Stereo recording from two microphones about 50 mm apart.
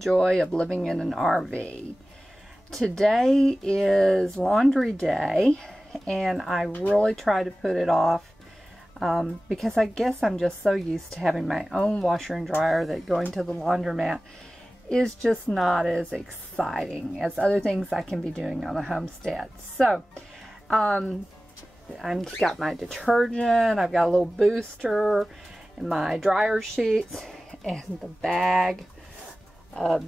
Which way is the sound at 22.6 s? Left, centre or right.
Centre.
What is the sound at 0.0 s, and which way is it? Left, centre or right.
Speech, centre.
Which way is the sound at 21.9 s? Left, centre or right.
Centre.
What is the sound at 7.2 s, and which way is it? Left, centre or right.
A woman's voice, centre.